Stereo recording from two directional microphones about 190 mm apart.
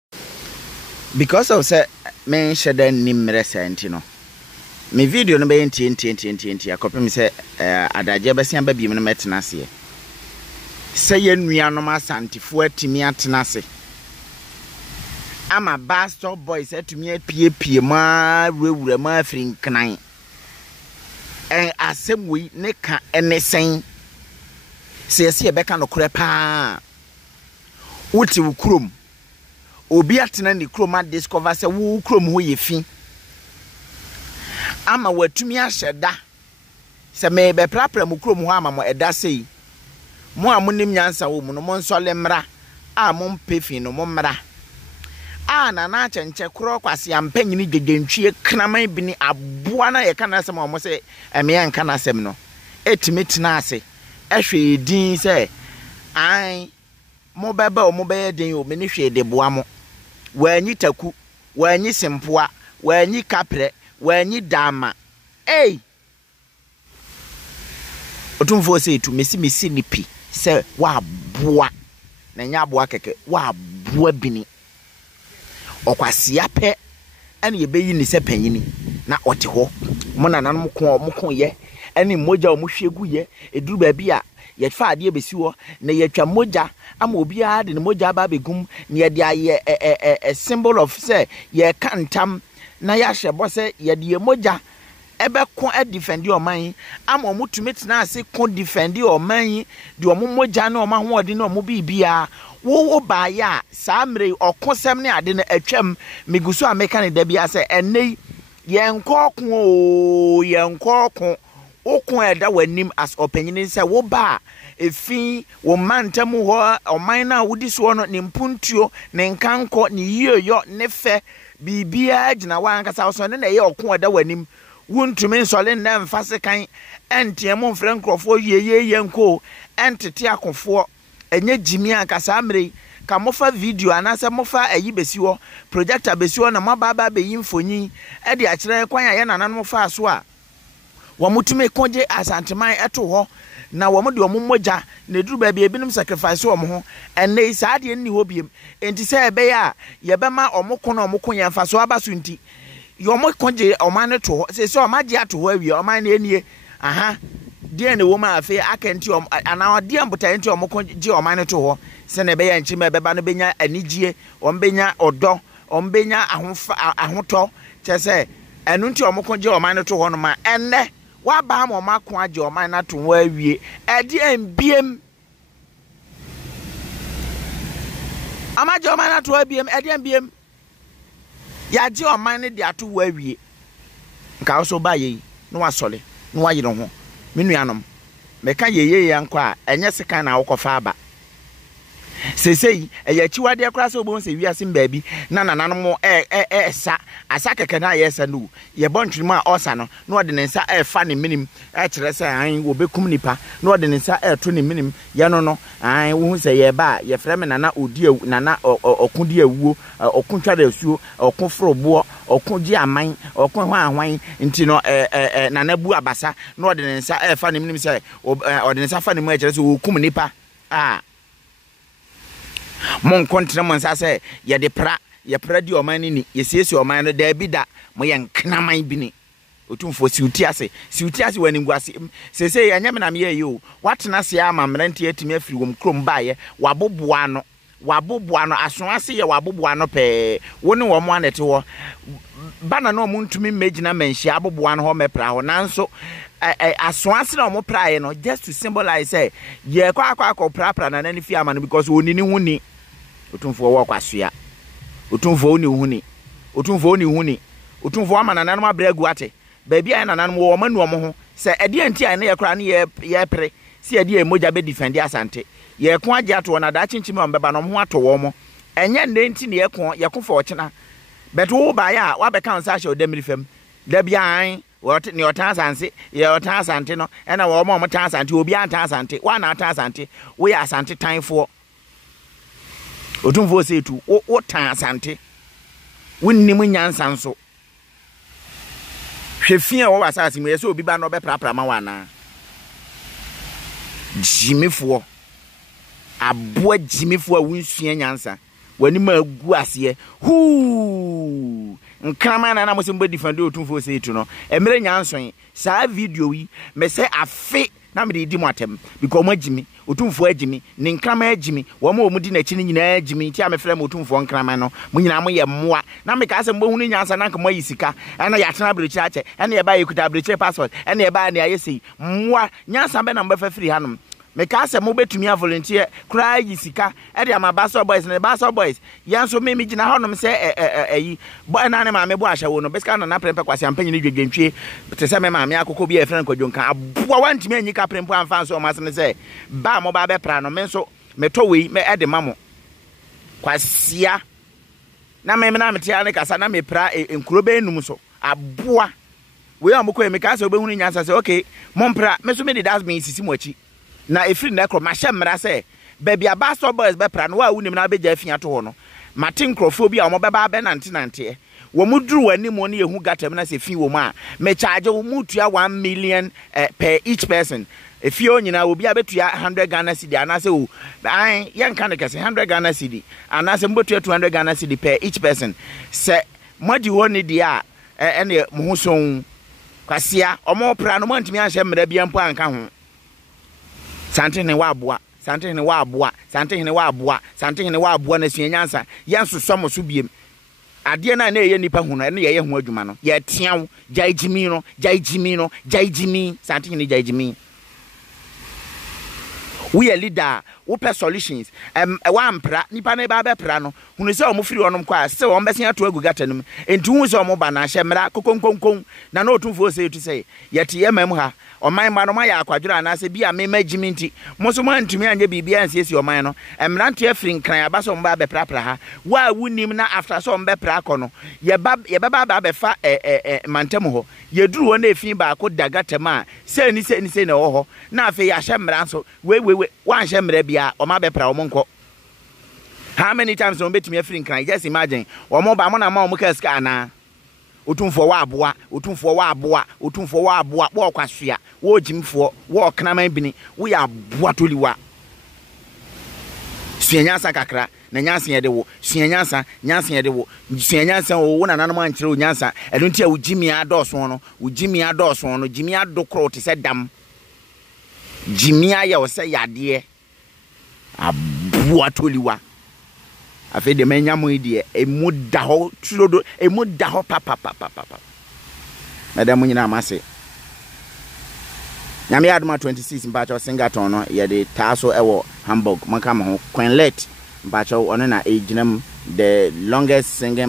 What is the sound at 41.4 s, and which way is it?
Speech, 20° left (ahead or behind).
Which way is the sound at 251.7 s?
15° left (ahead or behind).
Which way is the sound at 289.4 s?
Centre (ahead or behind).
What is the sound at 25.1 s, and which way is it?
Speech, 15° left (ahead or behind).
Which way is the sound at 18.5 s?
15° left (ahead or behind).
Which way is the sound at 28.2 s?
5° left (ahead or behind).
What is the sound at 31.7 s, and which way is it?
Speech, 15° left (ahead or behind).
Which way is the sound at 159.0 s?
30° left (ahead or behind).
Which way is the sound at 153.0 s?
15° left (ahead or behind).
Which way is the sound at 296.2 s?
5° left (ahead or behind).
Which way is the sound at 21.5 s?
Centre (ahead or behind).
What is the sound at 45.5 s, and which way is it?
Speech, centre (ahead or behind).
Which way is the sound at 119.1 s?
5° left (ahead or behind).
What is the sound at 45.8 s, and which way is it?
Speech, centre (ahead or behind).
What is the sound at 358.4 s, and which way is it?
Speech, 15° left (ahead or behind).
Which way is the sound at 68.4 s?
5° left (ahead or behind).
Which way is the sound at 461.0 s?
Centre (ahead or behind).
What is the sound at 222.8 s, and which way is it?
A man's voice, 5° right (ahead or behind).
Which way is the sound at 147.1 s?
5° left (ahead or behind).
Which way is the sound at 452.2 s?
5° left (ahead or behind).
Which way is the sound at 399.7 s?
10° left (ahead or behind).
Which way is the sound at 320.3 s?
Centre (ahead or behind).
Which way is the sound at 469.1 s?
Centre (ahead or behind).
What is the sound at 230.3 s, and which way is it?
A man's voice, centre (ahead or behind).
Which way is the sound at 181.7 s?
10° left (ahead or behind).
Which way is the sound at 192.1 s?
5° right (ahead or behind).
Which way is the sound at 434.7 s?
Centre (ahead or behind).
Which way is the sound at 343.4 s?
5° right (ahead or behind).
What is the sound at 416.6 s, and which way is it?
Speech, 5° right (ahead or behind).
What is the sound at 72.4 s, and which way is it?
Speech, 5° left (ahead or behind).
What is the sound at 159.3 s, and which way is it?
Speech, 10° left (ahead or behind).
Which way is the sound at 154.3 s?
35° left (ahead or behind).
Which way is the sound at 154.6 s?
10° left (ahead or behind).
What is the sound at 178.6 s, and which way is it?
Speech, 15° left (ahead or behind).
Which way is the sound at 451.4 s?
15° right (ahead or behind).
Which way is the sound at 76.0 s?
5° left (ahead or behind).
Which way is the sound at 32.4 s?
5° left (ahead or behind).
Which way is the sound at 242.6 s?
Centre (ahead or behind).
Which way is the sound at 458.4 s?
Centre (ahead or behind).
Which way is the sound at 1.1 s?
Centre (ahead or behind).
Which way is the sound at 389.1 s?
10° left (ahead or behind).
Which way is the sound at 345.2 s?
15° right (ahead or behind).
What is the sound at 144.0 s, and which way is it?
Speech, 5° left (ahead or behind).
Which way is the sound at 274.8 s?
Centre (ahead or behind).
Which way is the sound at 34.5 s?
Centre (ahead or behind).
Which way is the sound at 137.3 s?
20° left (ahead or behind).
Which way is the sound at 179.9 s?
35° left (ahead or behind).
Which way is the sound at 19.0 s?
5° left (ahead or behind).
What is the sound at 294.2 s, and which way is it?
Speech, 5° left (ahead or behind).